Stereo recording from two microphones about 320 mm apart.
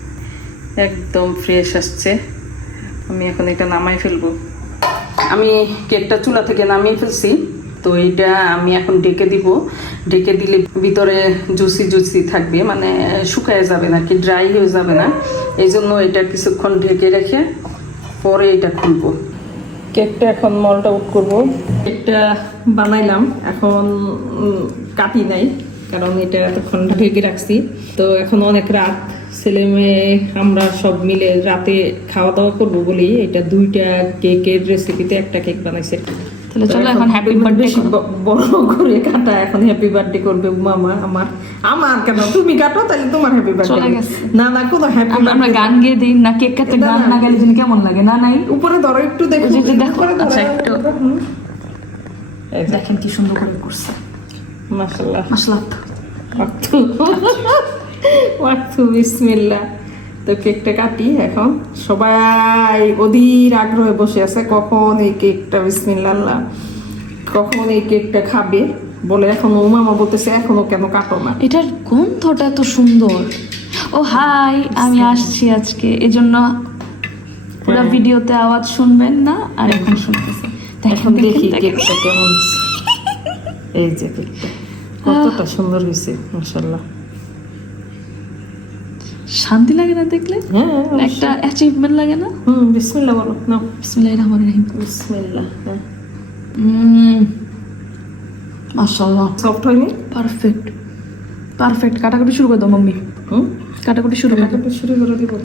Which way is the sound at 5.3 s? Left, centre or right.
Centre.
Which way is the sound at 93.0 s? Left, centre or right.
Centre.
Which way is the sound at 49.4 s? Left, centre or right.
Centre.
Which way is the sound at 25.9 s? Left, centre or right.
Right.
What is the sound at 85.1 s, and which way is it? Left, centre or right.
A woman's voice, centre.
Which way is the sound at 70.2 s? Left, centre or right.
Right.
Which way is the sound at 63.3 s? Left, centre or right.
Right.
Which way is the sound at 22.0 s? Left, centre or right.
Right.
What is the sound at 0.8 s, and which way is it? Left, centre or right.
Speech, centre.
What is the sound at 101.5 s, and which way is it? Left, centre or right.
A woman's voice, centre.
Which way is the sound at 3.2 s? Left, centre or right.
Centre.